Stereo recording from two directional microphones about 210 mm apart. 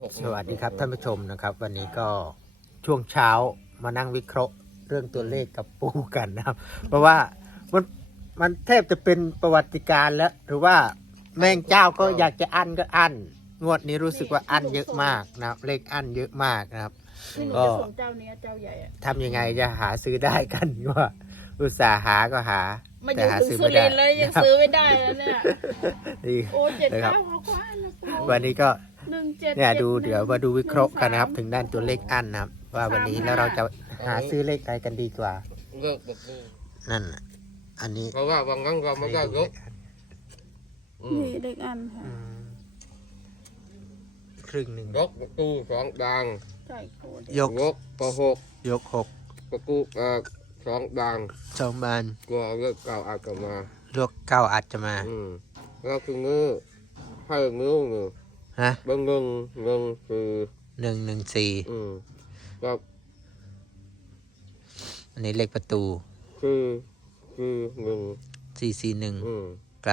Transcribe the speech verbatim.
สวัสดีครับท่านผู้ชมนะครับวันนี้ก็ช่วงเช้ามานั่งวิเคราะห์เรื่องตัวเลขกับปูกันนะครับเพราะว่ามันมันแทบจะเป็นประวัติการณ์แล้วหรือว่าแมงเจ้าก็อยากจะอั้นก็อั้นงวดนี้รู้สึกว่าอั้นเยอะมากนะครับเลขอั้นเยอะมากนะครับก็ทำยังไงจะหาซื้อได้กันว่าอุตส่าห์หาก็หาแต่หาซื้อไม่ได้เลยยังซื้อไม่ได้แล้วเนี่ยโอ้เจ็ดเก้าเขาคว้านะวันนี้ก็เนี่ยดูเดี๋ยวมาดูวิเคราะห์กันนะครับถึงด้านตัวเลขอั้นนะครับว่าวันนี้แล้วเราจะหาซื้อเลขอะไรกันดีกว่านั่นอันนี้เพราะว่าบางครั้งเราไม่ได้ยกนี่เลขอั้นค่ะครึ่งหนึ่งยกประตูสองดังยกประหกยกหกประตูอ่าสองดังสองบานกลัวเลขเก่าอาจจะมาเลขเก่าอาจจะมาอืมแล้วคือเนื้อให้เนื้อเนื้อฮะเบิ้งเงินเงินคือหนึ่งหนึ่งสี่อืมครับอันนี้เลขประตูคือคือหนึ่งสี่สี่หนึ่งอืม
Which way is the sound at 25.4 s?
10° right (ahead or behind).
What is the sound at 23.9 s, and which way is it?
A woman's voice, 55° right (ahead or behind).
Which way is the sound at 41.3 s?
25° right (ahead or behind).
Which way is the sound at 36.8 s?
20° left (ahead or behind).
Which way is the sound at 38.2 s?
50° left (ahead or behind).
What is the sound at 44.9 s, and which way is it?
Speech, 50° left (ahead or behind).